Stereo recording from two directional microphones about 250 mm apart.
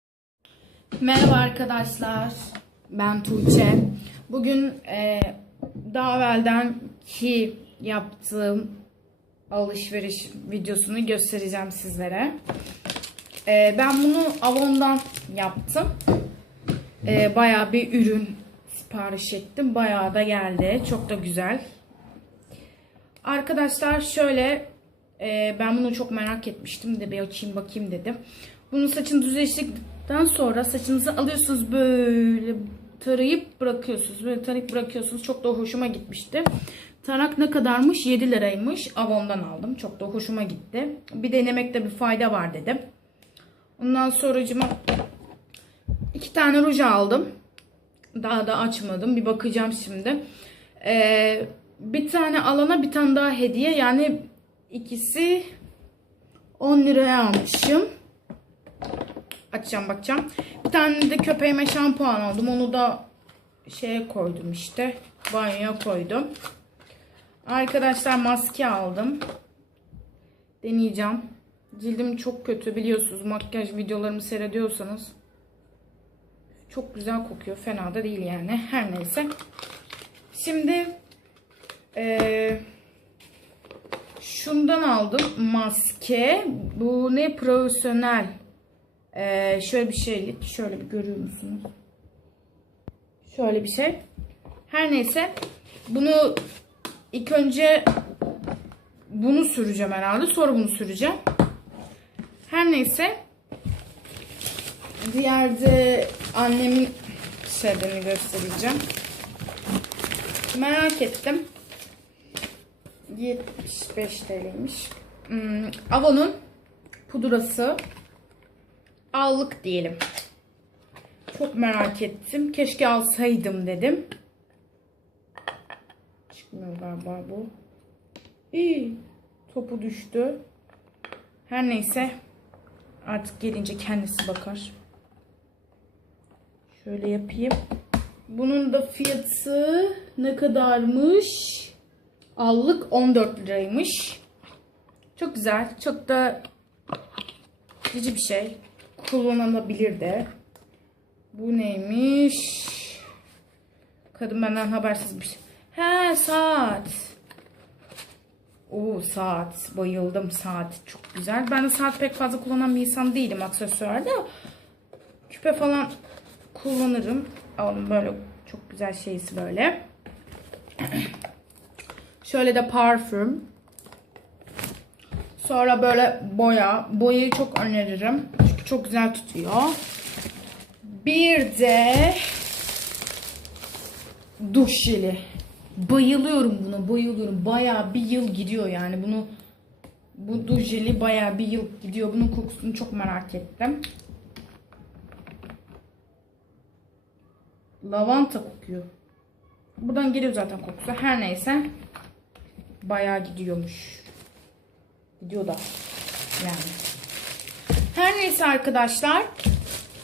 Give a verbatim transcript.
Merhaba arkadaşlar, ben Tuğçe. Bugün e, daha evvelden ki yaptığım alışveriş videosunu göstereceğim sizlere. E, ben bunu Avon'dan yaptım. E, bayağı bir ürün sipariş ettim. Bayağı da geldi. Çok da güzel. Arkadaşlar şöyle, e, ben bunu çok merak etmiştim de bir açayım bakayım dedim. Bunu saçını düzleştirdikten sonra saçınızı alıyorsunuz, böyle tarayıp bırakıyorsunuz. Böyle tarayıp bırakıyorsunuz. Çok da hoşuma gitmişti. Tarak ne kadarmış? yedi liraymış. Avon'dan aldım. Çok da hoşuma gitti. Bir denemekte bir fayda var dedim. Ondan sonracıma iki tane ruj aldım. Daha da açmadım. Bir bakacağım şimdi. Ee, bir tane alana bir tane daha hediye. Yani ikisi on liraya almışım. Açacağım, bakacağım. Bir tane de köpeğime şampuan aldım. Onu da şeye koydum işte. Banyoya koydum. Arkadaşlar maske aldım. Deneyeceğim. Cildim çok kötü biliyorsunuz. Makyaj videolarımı seyrediyorsanız. Çok güzel kokuyor. Fena da değil yani. Her neyse. Şimdi ee, şundan aldım. Maske. Bu ne? Profesyonel. Ee, şöyle bir şeylik. Şöyle bir görüyor musunuz? Şöyle bir şey. Her neyse. Bunu ilk önce bunu süreceğim herhalde. Sonra bunu süreceğim. Her neyse. Diğerde annemin şeylerini göstereceğim. Merak ettim. yetmiş beş TL'ymiş. Hmm, Avon'un pudrası. Allık diyelim. Çok merak ettim. Keşke alsaydım dedim. Çıkmıyor galiba bu. İyi. Topu düştü. Her neyse. Artık gelince kendisi bakar. Şöyle yapayım. Bunun da fiyatı ne kadarmış? Allık on dört liraymış. Çok güzel. Çok da cici bir şey. Kullanılabilir de. Bu neymiş? Kadın benden habersizmiş. He, saat. Oo, saat. Bayıldım, saat. Çok güzel. Ben de saat pek fazla kullanan bir insan değilim aksesuarda. Küpe falan kullanırım. Alın böyle çok güzel şeysi böyle. Şöyle de parfüm. Sonra böyle boya. Boyayı çok öneririm. Çünkü çok güzel tutuyor. Bir de duş jeli. Bayılıyorum buna. Bayılıyorum. Bayağı bir yıl gidiyor yani. Bunu bu duş jeli bayağı bir yıl gidiyor. Bunun kokusunu çok merak ettim. Lavanta kokuyor. Buradan geliyor zaten kokusu. Her neyse. Bayağı gidiyormuş. Gidiyor da. Yani. Her neyse arkadaşlar.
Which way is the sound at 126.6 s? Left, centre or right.
Centre.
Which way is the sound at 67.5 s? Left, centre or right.
Centre.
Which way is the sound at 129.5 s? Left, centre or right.
Centre.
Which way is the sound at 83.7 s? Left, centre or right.
Centre.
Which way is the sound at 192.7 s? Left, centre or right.
Centre.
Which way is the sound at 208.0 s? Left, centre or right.
Centre.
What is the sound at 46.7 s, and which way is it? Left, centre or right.
A woman's voice, centre.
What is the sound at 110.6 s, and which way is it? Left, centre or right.
A woman's voice, centre.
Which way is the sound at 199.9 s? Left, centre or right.
Centre.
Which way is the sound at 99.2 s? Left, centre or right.
Centre.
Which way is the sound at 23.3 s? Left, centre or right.
Centre.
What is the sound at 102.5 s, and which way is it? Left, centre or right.
Speech, centre.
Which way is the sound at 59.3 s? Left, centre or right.
Centre.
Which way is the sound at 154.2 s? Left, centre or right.
Centre.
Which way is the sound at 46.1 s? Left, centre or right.
Centre.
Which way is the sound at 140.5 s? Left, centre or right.
Right.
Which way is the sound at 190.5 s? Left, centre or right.
Centre.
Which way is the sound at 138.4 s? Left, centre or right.
Centre.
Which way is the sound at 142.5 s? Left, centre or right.
Centre.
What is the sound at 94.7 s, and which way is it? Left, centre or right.
A woman's voice, centre.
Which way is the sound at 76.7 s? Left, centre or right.
Centre.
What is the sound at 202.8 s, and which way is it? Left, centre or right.
A woman's voice, centre.